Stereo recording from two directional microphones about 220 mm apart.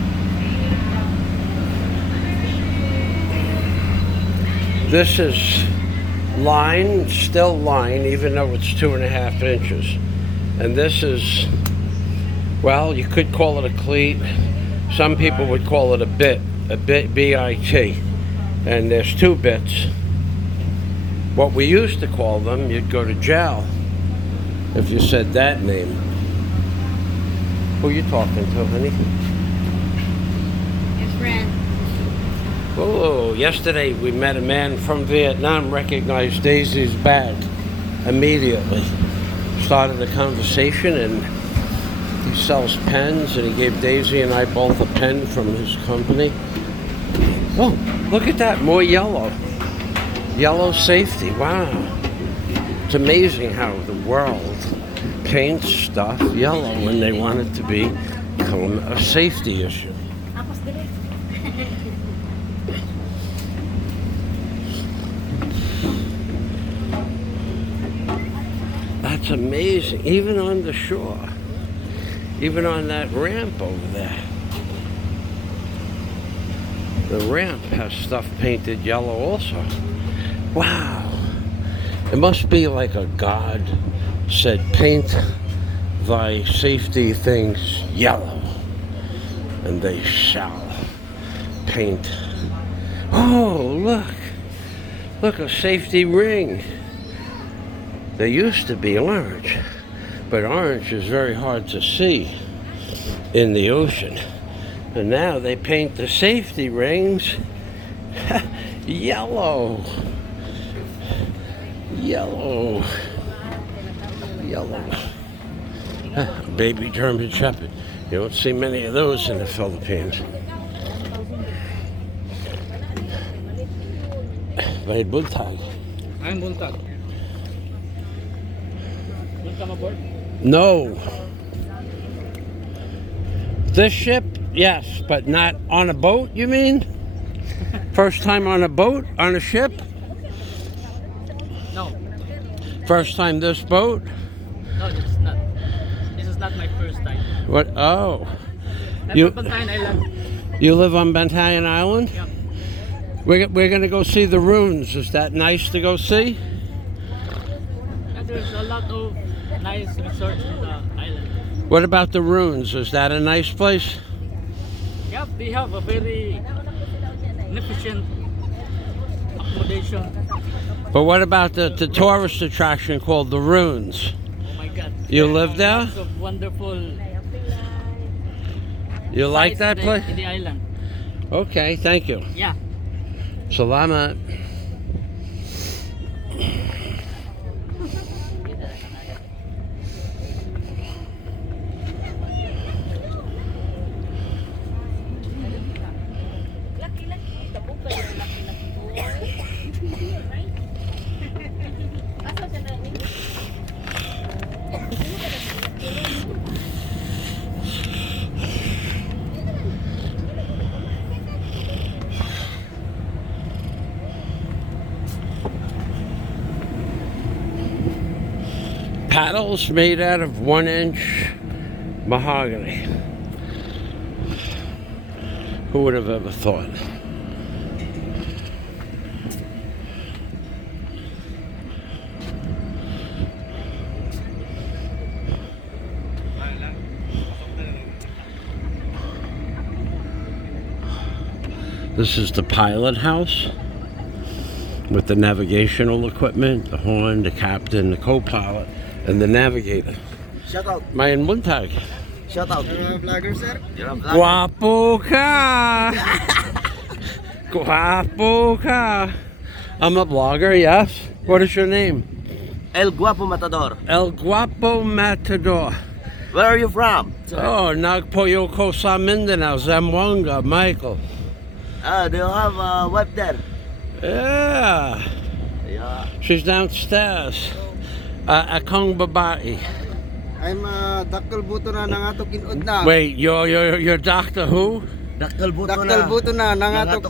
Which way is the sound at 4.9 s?
10° right (ahead or behind).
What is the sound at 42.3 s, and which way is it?
Speech, 15° right (ahead or behind).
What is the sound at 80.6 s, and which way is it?
Speech, 10° right (ahead or behind).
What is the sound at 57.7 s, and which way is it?
Speech, 10° right (ahead or behind).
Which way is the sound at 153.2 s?
45° right (ahead or behind).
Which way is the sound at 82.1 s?
25° right (ahead or behind).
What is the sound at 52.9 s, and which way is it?
Speech, 15° right (ahead or behind).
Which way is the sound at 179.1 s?
25° right (ahead or behind).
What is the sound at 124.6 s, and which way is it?
A man's voice, 25° right (ahead or behind).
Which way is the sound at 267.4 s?
20° right (ahead or behind).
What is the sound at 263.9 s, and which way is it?
Speech, 20° right (ahead or behind).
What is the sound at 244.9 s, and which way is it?
Speech, 35° right (ahead or behind).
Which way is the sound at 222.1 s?
10° right (ahead or behind).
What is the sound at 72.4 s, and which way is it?
Speech, 5° right (ahead or behind).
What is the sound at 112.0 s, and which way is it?
Speech, 20° right (ahead or behind).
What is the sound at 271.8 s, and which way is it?
Speech, 5° left (ahead or behind).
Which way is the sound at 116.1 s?
20° right (ahead or behind).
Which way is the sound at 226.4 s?
45° right (ahead or behind).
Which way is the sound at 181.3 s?
40° right (ahead or behind).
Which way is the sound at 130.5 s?
40° right (ahead or behind).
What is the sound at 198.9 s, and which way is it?
Music, 40° right (ahead or behind).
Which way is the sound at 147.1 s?
25° right (ahead or behind).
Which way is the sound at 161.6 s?
25° right (ahead or behind).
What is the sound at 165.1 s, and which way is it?
Speech, 5° right (ahead or behind).